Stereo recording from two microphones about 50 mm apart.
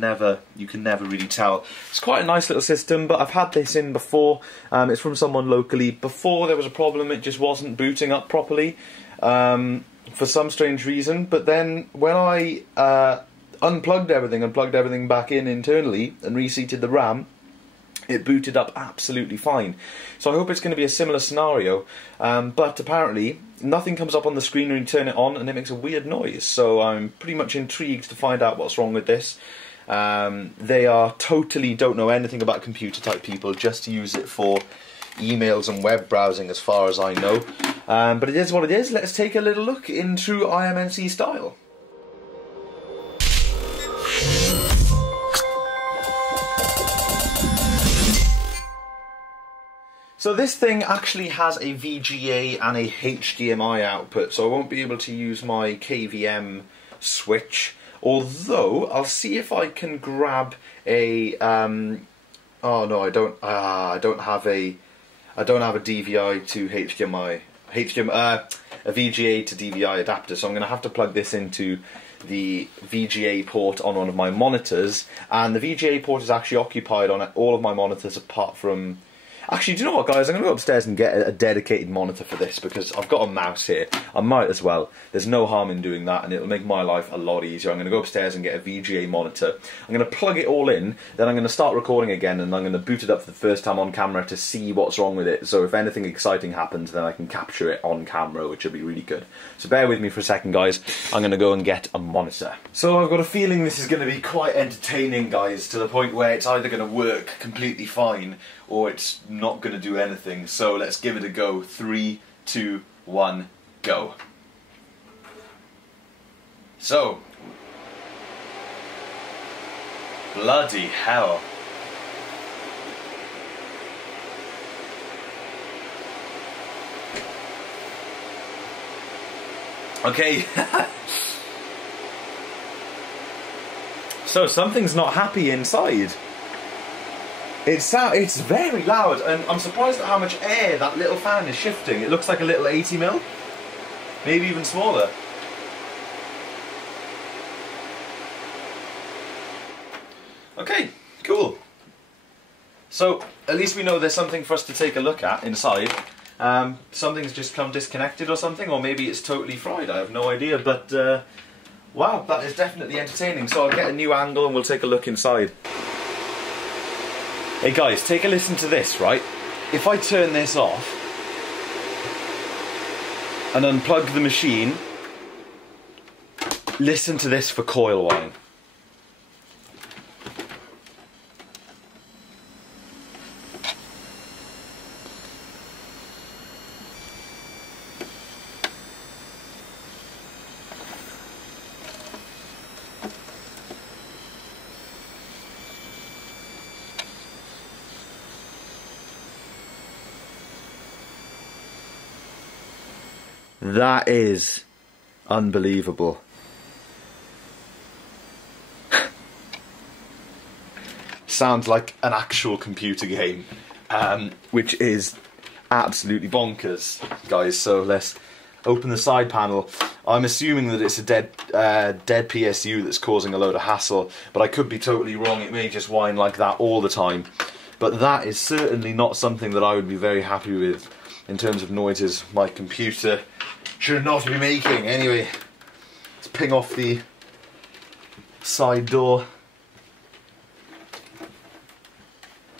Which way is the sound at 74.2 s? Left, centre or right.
Left.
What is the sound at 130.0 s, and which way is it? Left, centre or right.
Speech, left.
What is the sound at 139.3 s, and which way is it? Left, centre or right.
Speech, centre.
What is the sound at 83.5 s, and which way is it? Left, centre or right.
Speech, left.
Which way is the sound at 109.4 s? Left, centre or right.
Left.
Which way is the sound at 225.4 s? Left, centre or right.
Centre.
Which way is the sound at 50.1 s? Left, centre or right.
Left.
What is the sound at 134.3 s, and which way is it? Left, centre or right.
Speech, left.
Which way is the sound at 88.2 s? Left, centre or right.
Left.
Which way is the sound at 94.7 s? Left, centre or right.
Left.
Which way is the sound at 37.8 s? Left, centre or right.
Left.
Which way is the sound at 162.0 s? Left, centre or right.
Centre.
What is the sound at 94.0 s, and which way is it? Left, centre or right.
Speech, left.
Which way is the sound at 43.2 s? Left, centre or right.
Centre.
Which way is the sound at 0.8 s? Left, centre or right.
Centre.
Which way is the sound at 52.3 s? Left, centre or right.
Centre.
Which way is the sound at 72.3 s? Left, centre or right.
Left.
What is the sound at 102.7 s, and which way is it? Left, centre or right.
Speech, left.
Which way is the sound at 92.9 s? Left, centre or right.
Left.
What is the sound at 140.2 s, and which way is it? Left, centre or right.
Speech, centre.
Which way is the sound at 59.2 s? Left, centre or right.
Left.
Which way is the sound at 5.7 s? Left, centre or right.
Left.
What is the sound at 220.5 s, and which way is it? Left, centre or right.
Speech, centre.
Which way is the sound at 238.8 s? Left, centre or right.
Centre.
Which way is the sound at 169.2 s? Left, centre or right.
Centre.